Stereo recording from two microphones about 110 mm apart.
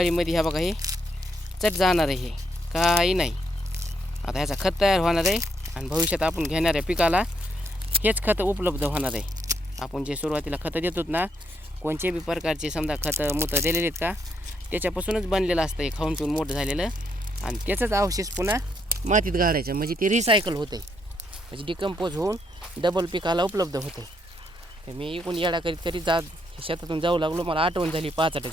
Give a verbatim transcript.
मध्ये ह्या बघा हे चट जाणार आहे, हे काही नाही. आता ह्याचा खत तयार होणार आहे आणि भविष्यात आपण घेणाऱ्या पिकाला हेच खत उपलब्ध होणार आहे. आपण जे सुरुवातीला खतं देतो ना, कोणत्याही बी प्रकारचे समजा खतं मूत्र दिलेले आहेत का, त्याच्यापासूनच बनलेलं असतं हे, खाऊन पिऊन मोठं झालेलं. आणि त्याचंच अवशेष पुन्हा मातीत गाडायचं, म्हणजे ते रिसायकल होतं आहे, म्हणजे डिकम्पोज होऊन डबल पिकाला उपलब्ध होतं. तर मी इकडून येडा करीत करीत जा शेतातून जाऊ लागलो. मला आठवण झाली पाच आठ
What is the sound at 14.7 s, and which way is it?
Speech, 15° right (ahead or behind).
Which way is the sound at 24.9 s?
55° right (ahead or behind).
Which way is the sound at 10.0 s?
10° right (ahead or behind).